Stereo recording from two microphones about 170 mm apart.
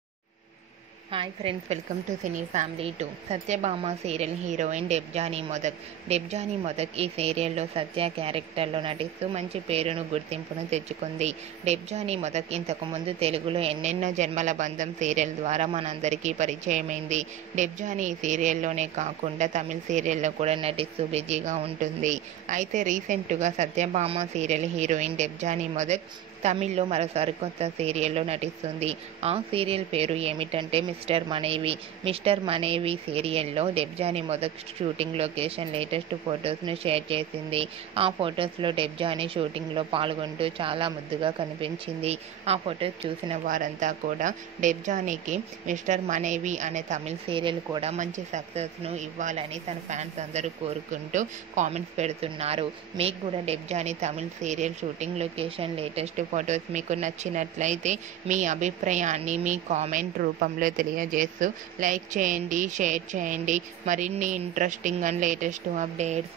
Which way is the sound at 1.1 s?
30° right (ahead or behind).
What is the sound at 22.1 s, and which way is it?
A woman's voice, 45° right (ahead or behind).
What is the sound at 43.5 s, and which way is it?
Speech, 50° right (ahead or behind).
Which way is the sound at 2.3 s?
45° right (ahead or behind).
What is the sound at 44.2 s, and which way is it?
A woman's voice, 50° right (ahead or behind).